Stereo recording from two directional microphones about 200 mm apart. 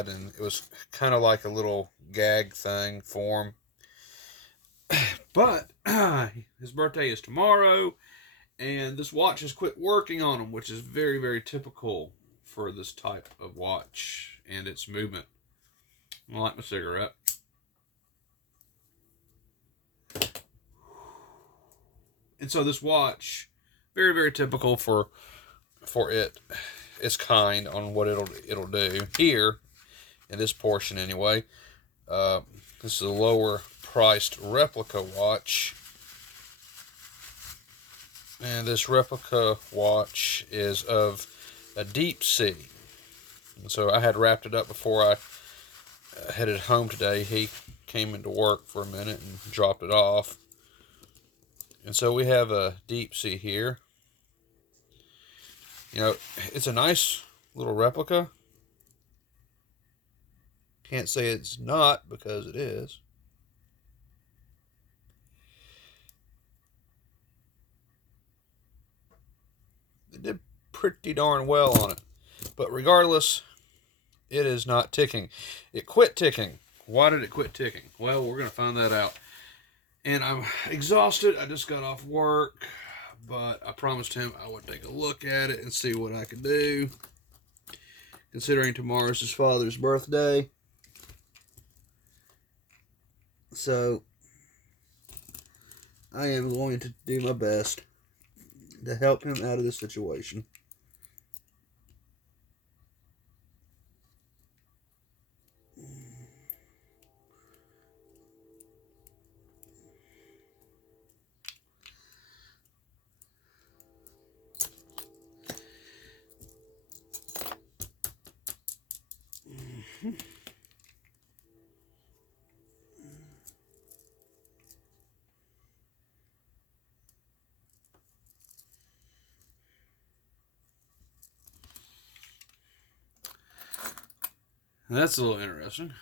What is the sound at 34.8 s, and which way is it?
Speech, 30° left (ahead or behind).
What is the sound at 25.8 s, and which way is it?
Speech, 30° left (ahead or behind).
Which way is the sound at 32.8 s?
30° left (ahead or behind).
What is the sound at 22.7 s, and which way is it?
Speech, 65° left (ahead or behind).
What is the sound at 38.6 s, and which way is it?
Speech, 35° left (ahead or behind).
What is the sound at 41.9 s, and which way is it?
Speech, 5° left (ahead or behind).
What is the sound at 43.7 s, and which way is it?
Speech, 30° left (ahead or behind).